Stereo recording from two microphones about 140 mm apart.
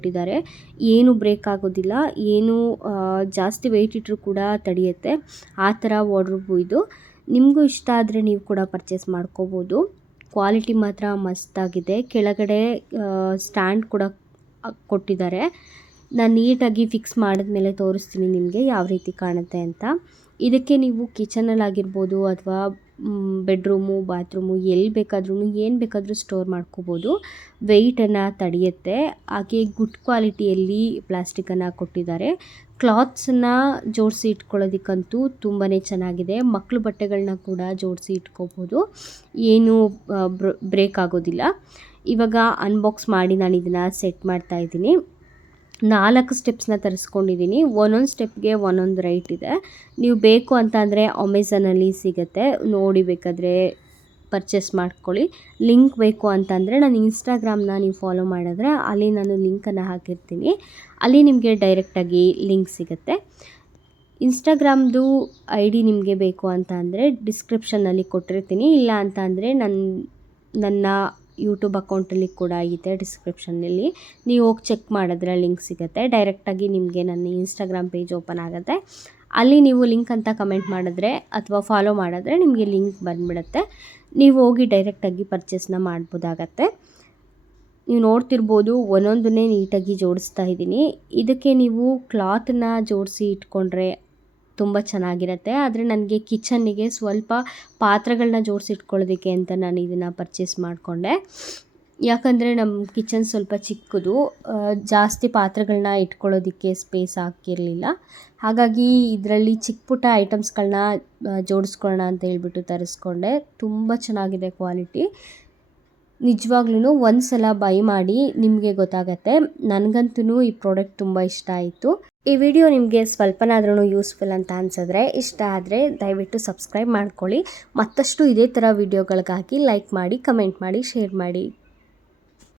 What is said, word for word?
ಇಟ್ಟಿದ್ದಾರೆ. ಏನು ಬ್ರೇಕ್ ಆಗೋದಿಲ್ಲ, ಏನು ಜಾಸ್ತಿ ವೆಯ್ಟ್ ಇಟ್ಟರೂ ಕೂಡ ತಡೆಯುತ್ತೆ. ಆ ಥರ ವಾರ್ಡ್ರೋಬು ಇದು. ನಿಮಗೂ ಇಷ್ಟ ಆದರೆ ನೀವು ಕೂಡ ಪರ್ಚೇಸ್ ಮಾಡ್ಕೋಬೋದು. ಕ್ವಾಲಿಟಿ ಮಾತ್ರ ಮಸ್ತಾಗಿದೆ. ಕೆಳಗಡೆ ಸ್ಟ್ಯಾಂಡ್ ಕೂಡ ಕೊಟ್ಟಿದ್ದಾರೆ. ನಾನು ನೀಟಾಗಿ ಫಿಕ್ಸ್ ಮಾಡಿದ್ಮೇಲೆ ತೋರಿಸ್ತೀನಿ ನಿಮಗೆ ಯಾವ ರೀತಿ ಕಾಣುತ್ತೆ ಅಂತ. ಇದಕ್ಕೆ ನೀವು ಕಿಚನಲ್ಲಿ ಆಗಿರ್ಬೋದು ಅಥವಾ ಬೆಡ್ರೂಮು ಬಾತ್ರೂಮು ಎಲ್ಲಿ ಬೇಕಾದ್ರೂ ಏನು ಬೇಕಾದರೂ ಸ್ಟೋರ್ ಮಾಡ್ಕೋಬೋದು. ವೆಯ್ಟನ್ನು ತಡೆಯುತ್ತೆ. ಹಾಗೆ ಗುಡ್ ಕ್ವಾಲಿಟಿಯಲ್ಲಿ ಪ್ಲಾಸ್ಟಿಕನ್ನು ಕೊಟ್ಟಿದ್ದಾರೆ. ಕ್ಲಾತ್ಸನ್ನು ಜೋಡಿಸಿ ಇಟ್ಕೊಳ್ಳೋದಕ್ಕಂತೂ ತುಂಬಾ ಚೆನ್ನಾಗಿದೆ. ಮಕ್ಕಳು ಬಟ್ಟೆಗಳನ್ನ ಕೂಡ ಜೋಡಿಸಿ ಇಟ್ಕೋಬೋದು, ಏನು ಬ್ರೇಕ್ ಆಗೋದಿಲ್ಲ. ಇವಾಗ ಅನ್ಬಾಕ್ಸ್ ಮಾಡಿ ನಾನು ಇದನ್ನು ಸೆಟ್ ಮಾಡ್ತಾಯಿದ್ದೀನಿ. ನಾಲ್ಕು ಸ್ಟೆಪ್ಸ್ನ ತರಿಸ್ಕೊಂಡಿದ್ದೀನಿ. ಒಂದೊಂದು ಸ್ಟೆಪ್ಗೆ ಒಂದೊಂದು ರೈಟ್ ಇದೆ. ನೀವು ಬೇಕು ಅಂತ ಅಂದರೆ ಅಮೆಝಾನಲ್ಲಿ ಸಿಗುತ್ತೆ, ನೋಡಿ ಬೇಕಾದರೆ ಪರ್ಚೇಸ್ ಮಾಡ್ಕೊಳ್ಳಿ. ಲಿಂಕ್ ಬೇಕು ಅಂತಂದರೆ ನಾನು ಇನ್ಸ್ಟಾಗ್ರಾಮ್ನ ನೀವು ಫಾಲೋ ಮಾಡಿದ್ರೆ ಅಲ್ಲಿ ನಾನು ಲಿಂಕನ್ನು ಹಾಕಿರ್ತೀನಿ, ಅಲ್ಲಿ ನಿಮಗೆ ಡೈರೆಕ್ಟಾಗಿ ಲಿಂಕ್ ಸಿಗುತ್ತೆ. ಇನ್ಸ್ಟಾಗ್ರಾಮ್ದು ಐ ಡಿ ನಿಮಗೆ ಬೇಕು ಅಂತ ಅಂದರೆ ಡಿಸ್ಕ್ರಿಪ್ಷನ್ನಲ್ಲಿ ಕೊಟ್ಟಿರ್ತೀನಿ, ಇಲ್ಲ ಅಂತ ಅಂದರೆ ನನ್ನ ನನ್ನ ಯೂಟ್ಯೂಬ್ ಅಕೌಂಟಲ್ಲಿ ಕೂಡ ಇದೆ ಡಿಸ್ಕ್ರಿಪ್ಷನ್ನಲ್ಲಿ, ನೀವು ಹೋಗಿ ಚೆಕ್ ಮಾಡಿದ್ರೆ ಲಿಂಕ್ ಸಿಗುತ್ತೆ. ಡೈರೆಕ್ಟಾಗಿ ನಿಮಗೆ ನನ್ನ ಇನ್ಸ್ಟಾಗ್ರಾಮ್ ಪೇಜ್ ಓಪನ್ ಆಗುತ್ತೆ. ಅಲ್ಲಿ ನೀವು ಲಿಂಕ್ ಅಂತ ಕಮೆಂಟ್ ಮಾಡಿದ್ರೆ ಅಥವಾ ಫಾಲೋ ಮಾಡಿದ್ರೆ ನಿಮಗೆ ಲಿಂಕ್ ಬಂದುಬಿಡುತ್ತೆ. ನೀವು ಹೋಗಿ ಡೈರೆಕ್ಟಾಗಿ ಪರ್ಚೇಸ್ನ ಮಾಡ್ಬೋದಾಗತ್ತೆ. ನೀವು ನೋಡ್ತಿರ್ಬೋದು ಒಂದೊಂದನ್ನೇ ನೀಟಾಗಿ ಜೋಡಿಸ್ತಾ ಇದ್ದೀನಿ. ಇದಕ್ಕೆ ನೀವು ಕ್ಲಾತನ್ನ ಜೋಡಿಸಿ ಇಟ್ಕೊಂಡ್ರೆ ತುಂಬ ಚೆನ್ನಾಗಿರುತ್ತೆ. ಆದರೆ ನನಗೆ ಕಿಚನ್ನಿಗೆ ಸ್ವಲ್ಪ ಪಾತ್ರೆಗಳನ್ನ ಜೋಡಿಸಿ ಇಟ್ಕೊಳ್ಳೋದಕ್ಕೆ ಅಂತ ನಾನು ಇದನ್ನು ಪರ್ಚೇಸ್ ಮಾಡಿಕೊಂಡೆ. ಯಾಕಂದರೆ ನಮ್ಮ ಕಿಚನ್ ಸ್ವಲ್ಪ ಚಿಕ್ಕದು, ಜಾಸ್ತಿ ಪಾತ್ರೆಗಳನ್ನ ಇಟ್ಕೊಳ್ಳೋದಕ್ಕೆ ಸ್ಪೇಸ್ ಹಾಕಿರಲಿಲ್ಲ. ಹಾಗಾಗಿ ಇದರಲ್ಲಿ ಚಿಕ್ಕ ಪುಟ್ಟ ಐಟಮ್ಸ್ಗಳನ್ನ ಜೋಡಿಸ್ಕೊಳ್ಳೋಣ ಅಂತ ಹೇಳ್ಬಿಟ್ಟು ತರಿಸ್ಕೊಂಡೆ. ತುಂಬ ಚೆನ್ನಾಗಿದೆ ಕ್ವಾಲಿಟಿ. ನಿಜವಾಗ್ಲೂ ಒಂದು ಸಲ ಬೈ ಮಾಡಿ ನಿಮಗೆ ಗೊತ್ತಾಗತ್ತೆ. ನನಗಂತೂ ಈ ಪ್ರಾಡಕ್ಟ್ ತುಂಬ ಇಷ್ಟ ಆಯಿತು. ಈ ವಿಡಿಯೋ ನಿಮಗೆ ಸ್ವಲ್ಪನಾದ್ರೂ ಯೂಸ್ಫುಲ್ ಅಂತ ಅನಿಸಿದ್ರೆ, ಇಷ್ಟ ಆದರೆ ದಯವಿಟ್ಟು ಸಬ್ಸ್ಕ್ರೈಬ್ ಮಾಡ್ಕೊಳ್ಳಿ. ಮತ್ತಷ್ಟು ಇದೇ ಥರ ವಿಡಿಯೋಗಳಿಗಾಗಿ ಲೈಕ್ ಮಾಡಿ, ಕಮೆಂಟ್ ಮಾಡಿ, ಶೇರ್ ಮಾಡಿ.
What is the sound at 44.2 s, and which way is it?
A woman's voice, 15° right (ahead or behind).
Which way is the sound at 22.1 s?
5° right (ahead or behind).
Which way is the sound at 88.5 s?
15° right (ahead or behind).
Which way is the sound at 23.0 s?
Centre (ahead or behind).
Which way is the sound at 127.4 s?
25° right (ahead or behind).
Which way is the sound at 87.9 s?
10° right (ahead or behind).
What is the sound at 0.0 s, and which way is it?
Speech, 10° right (ahead or behind).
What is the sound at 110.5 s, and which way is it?
A woman's voice, 30° right (ahead or behind).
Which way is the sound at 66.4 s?
15° right (ahead or behind).